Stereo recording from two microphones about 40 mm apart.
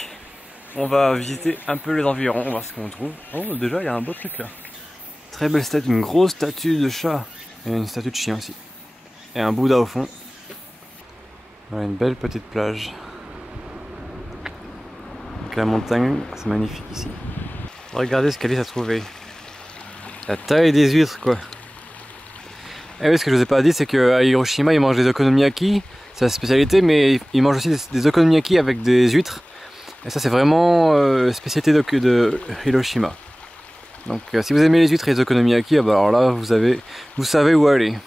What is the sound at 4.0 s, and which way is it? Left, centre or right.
Speech, left.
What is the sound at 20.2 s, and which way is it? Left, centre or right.
Speech, centre.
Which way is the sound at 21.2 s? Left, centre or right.
Centre.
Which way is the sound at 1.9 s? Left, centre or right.
Left.